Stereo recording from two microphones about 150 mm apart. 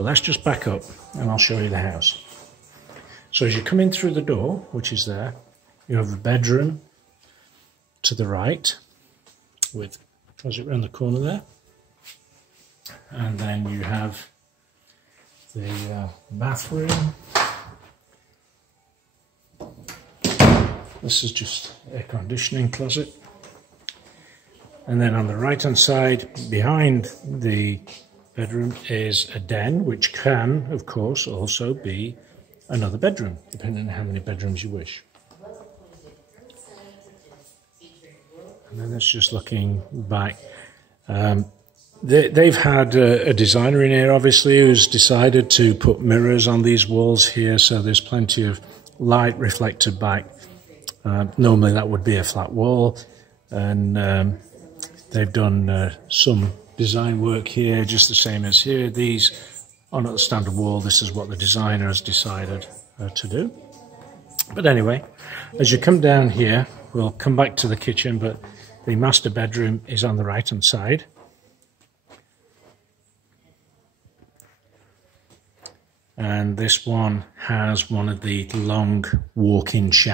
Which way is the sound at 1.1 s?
20° right (ahead or behind).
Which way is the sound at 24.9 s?
15° right (ahead or behind).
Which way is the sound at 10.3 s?
60° right (ahead or behind).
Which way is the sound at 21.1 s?
35° right (ahead or behind).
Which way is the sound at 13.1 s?
15° right (ahead or behind).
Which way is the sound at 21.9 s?
20° right (ahead or behind).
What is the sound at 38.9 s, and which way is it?
Speech, 15° right (ahead or behind).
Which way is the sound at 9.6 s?
45° right (ahead or behind).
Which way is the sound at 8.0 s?
30° right (ahead or behind).